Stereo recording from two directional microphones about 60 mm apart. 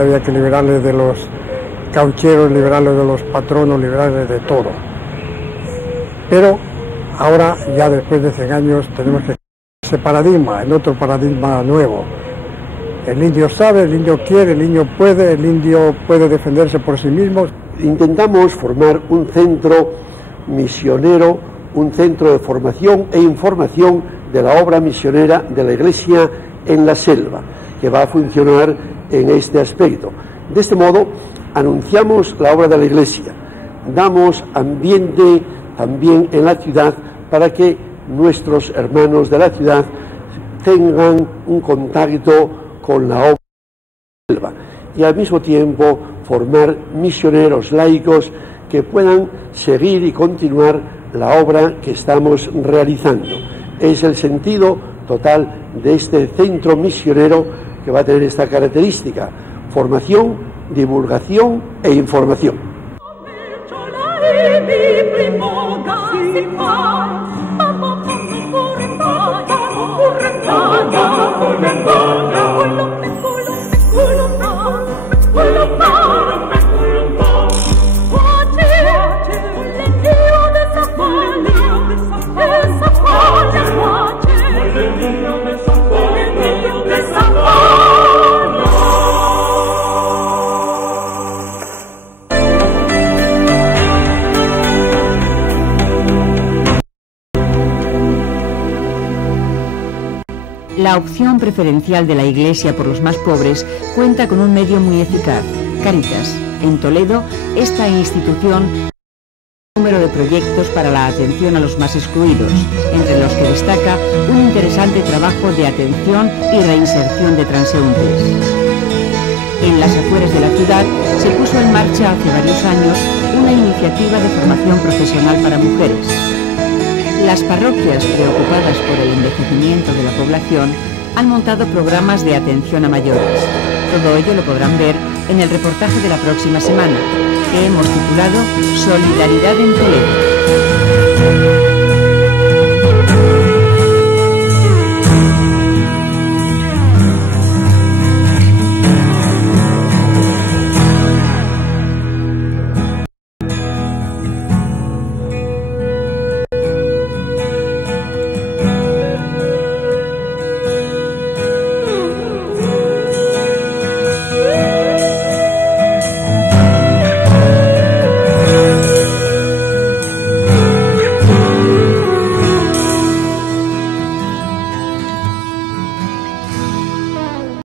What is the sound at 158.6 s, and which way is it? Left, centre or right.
Music, right.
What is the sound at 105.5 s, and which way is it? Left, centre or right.
Speech, right.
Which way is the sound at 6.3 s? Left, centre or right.
Right.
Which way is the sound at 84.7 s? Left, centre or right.
Right.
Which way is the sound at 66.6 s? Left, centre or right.
Right.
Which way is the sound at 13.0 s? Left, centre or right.
Right.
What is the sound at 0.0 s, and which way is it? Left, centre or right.
A man's voice, right.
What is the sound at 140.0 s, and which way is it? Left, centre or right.
Music, right.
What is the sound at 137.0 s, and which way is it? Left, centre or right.
Speech, right.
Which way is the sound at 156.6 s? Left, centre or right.
Right.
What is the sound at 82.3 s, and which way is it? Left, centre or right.
Opera, right.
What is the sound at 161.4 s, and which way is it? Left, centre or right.
Music, right.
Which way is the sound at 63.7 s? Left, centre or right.
Right.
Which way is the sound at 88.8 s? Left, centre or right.
Right.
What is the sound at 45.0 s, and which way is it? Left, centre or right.
A man's voice, right.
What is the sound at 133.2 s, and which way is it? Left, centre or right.
Music, right.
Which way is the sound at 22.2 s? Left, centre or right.
Right.